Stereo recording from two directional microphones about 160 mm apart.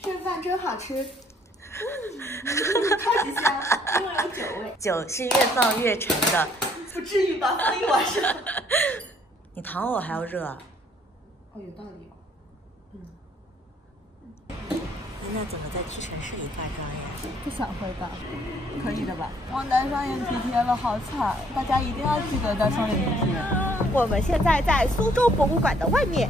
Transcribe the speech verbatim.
这饭真好吃，超级香，因为有酒味。酒是越放越沉的。不至于吧，放一晚上。你糖藕还要热啊？哦，有道理哦。嗯。那怎么在屈臣氏里化妆呀？不想会吧？可以的吧？忘带双眼皮贴了，好惨！大家一定要记得带双眼皮贴。我们现在在苏州博物馆的外面。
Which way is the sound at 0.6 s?
45° left (ahead or behind).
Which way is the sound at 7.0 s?
Centre (ahead or behind).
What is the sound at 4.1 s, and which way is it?
Speech, 20° left (ahead or behind).